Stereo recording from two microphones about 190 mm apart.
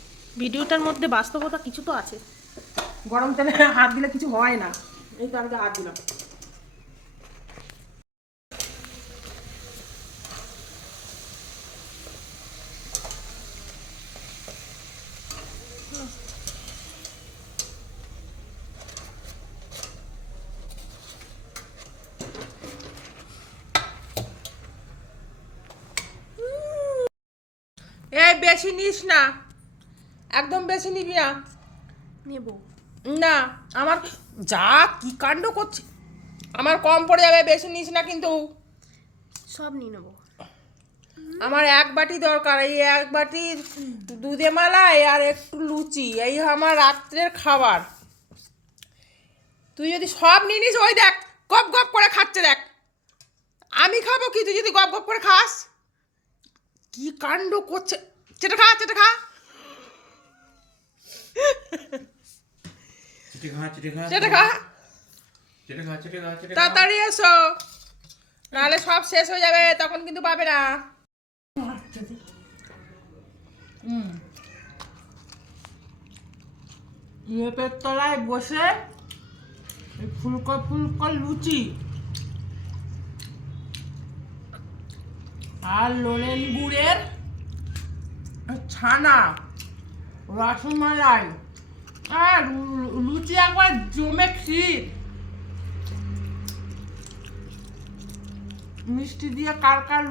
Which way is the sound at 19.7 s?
20° right (ahead or behind).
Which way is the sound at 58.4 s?
Centre (ahead or behind).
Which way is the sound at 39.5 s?
60° right (ahead or behind).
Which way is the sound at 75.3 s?
15° left (ahead or behind).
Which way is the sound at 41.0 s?
5° right (ahead or behind).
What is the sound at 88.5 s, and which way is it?
A woman's voice, 65° right (ahead or behind).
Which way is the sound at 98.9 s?
20° right (ahead or behind).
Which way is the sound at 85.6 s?
25° right (ahead or behind).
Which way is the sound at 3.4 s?
25° right (ahead or behind).